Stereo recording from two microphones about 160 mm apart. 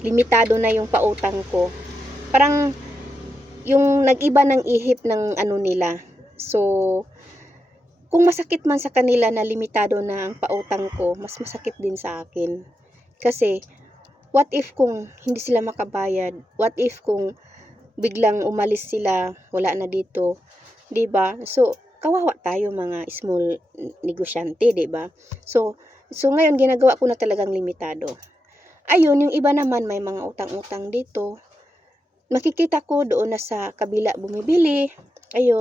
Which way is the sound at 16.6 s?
15° right (ahead or behind).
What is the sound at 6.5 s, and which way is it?
Speech, 15° right (ahead or behind).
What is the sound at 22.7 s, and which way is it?
A woman's voice, 15° right (ahead or behind).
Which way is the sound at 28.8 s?
15° right (ahead or behind).